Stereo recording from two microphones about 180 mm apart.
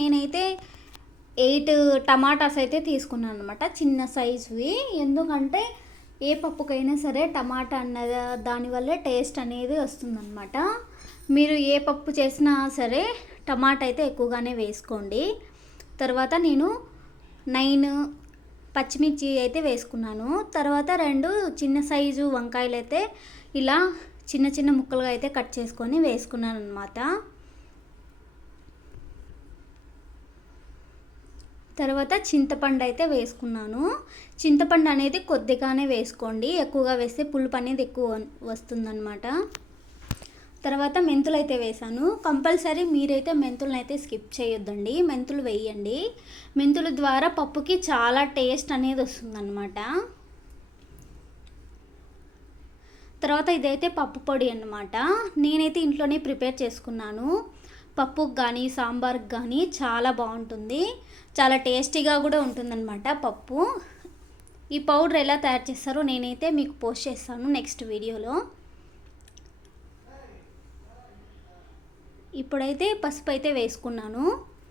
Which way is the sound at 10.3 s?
10° left (ahead or behind).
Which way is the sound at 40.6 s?
10° left (ahead or behind).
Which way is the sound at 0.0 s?
5° left (ahead or behind).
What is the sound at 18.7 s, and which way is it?
A woman's voice, 5° left (ahead or behind).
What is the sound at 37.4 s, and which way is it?
A woman's voice, 5° left (ahead or behind).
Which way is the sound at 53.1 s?
Centre (ahead or behind).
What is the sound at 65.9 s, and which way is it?
A woman's voice, 5° right (ahead or behind).